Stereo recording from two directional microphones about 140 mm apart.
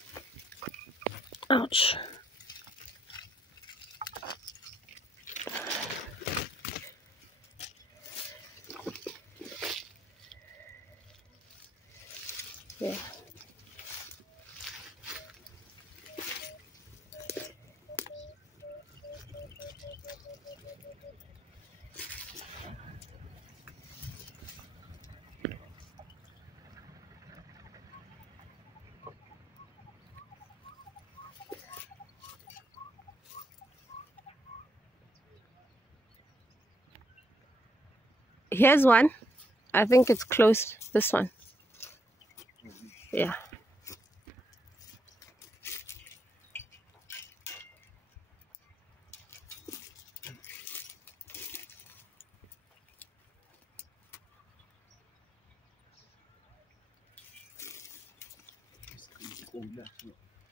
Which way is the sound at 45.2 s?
20° left (ahead or behind).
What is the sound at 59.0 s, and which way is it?
Water, 25° left (ahead or behind).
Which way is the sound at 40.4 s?
15° left (ahead or behind).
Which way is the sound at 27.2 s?
25° right (ahead or behind).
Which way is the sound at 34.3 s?
45° left (ahead or behind).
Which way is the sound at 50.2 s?
15° left (ahead or behind).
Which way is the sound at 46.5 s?
15° left (ahead or behind).